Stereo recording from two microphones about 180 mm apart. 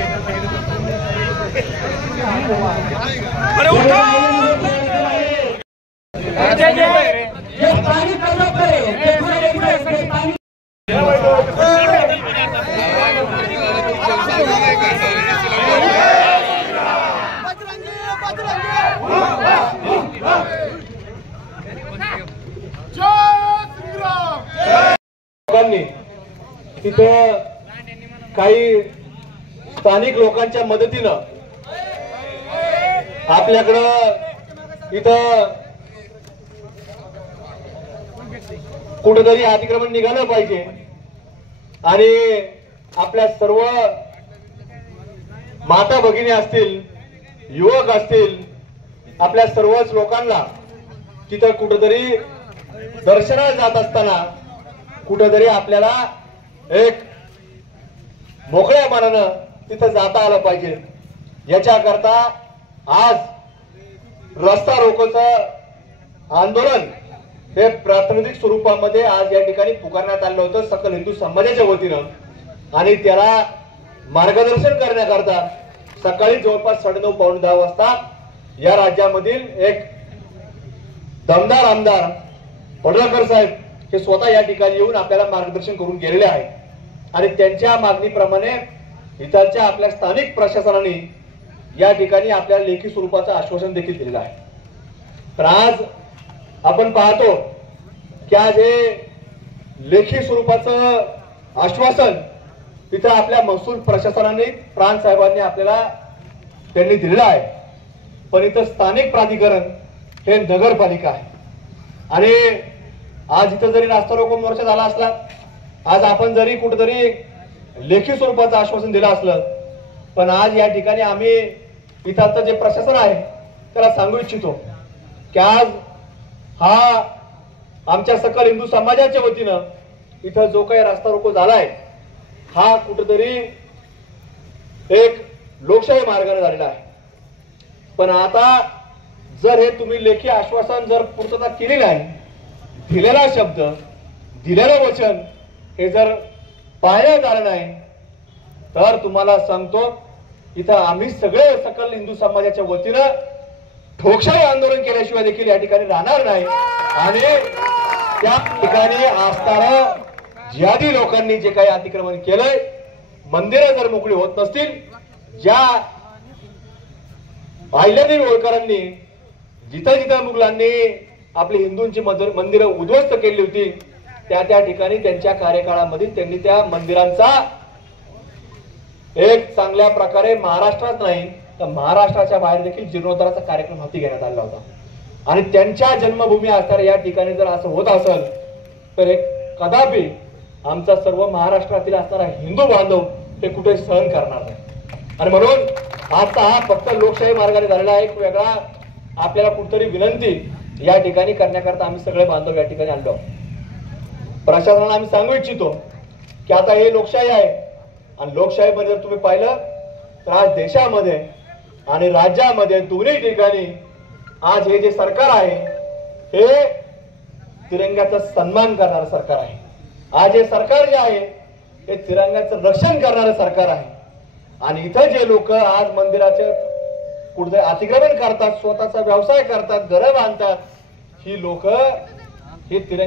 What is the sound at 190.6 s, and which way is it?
A man's voice, 50° left (ahead or behind).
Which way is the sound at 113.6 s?
50° left (ahead or behind).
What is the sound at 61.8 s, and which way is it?
Speech, 45° left (ahead or behind).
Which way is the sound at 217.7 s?
45° left (ahead or behind).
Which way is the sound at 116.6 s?
45° left (ahead or behind).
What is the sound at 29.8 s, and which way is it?
Speech, 45° left (ahead or behind).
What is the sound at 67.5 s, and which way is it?
Speech, 45° left (ahead or behind).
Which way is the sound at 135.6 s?
45° left (ahead or behind).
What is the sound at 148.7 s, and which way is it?
A man's voice, 50° left (ahead or behind).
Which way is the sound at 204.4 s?
45° left (ahead or behind).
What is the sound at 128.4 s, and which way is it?
A man's voice, 25° left (ahead or behind).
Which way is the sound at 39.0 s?
40° left (ahead or behind).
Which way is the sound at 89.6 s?
50° left (ahead or behind).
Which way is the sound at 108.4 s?
50° left (ahead or behind).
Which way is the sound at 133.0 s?
40° left (ahead or behind).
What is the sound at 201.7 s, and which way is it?
A man's voice, 40° left (ahead or behind).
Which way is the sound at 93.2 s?
50° left (ahead or behind).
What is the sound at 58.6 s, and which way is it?
Speech, 50° left (ahead or behind).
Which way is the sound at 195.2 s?
45° left (ahead or behind).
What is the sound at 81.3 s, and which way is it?
A man's voice, 50° left (ahead or behind).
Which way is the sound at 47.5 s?
40° left (ahead or behind).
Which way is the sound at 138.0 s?
40° left (ahead or behind).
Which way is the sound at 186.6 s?
40° left (ahead or behind).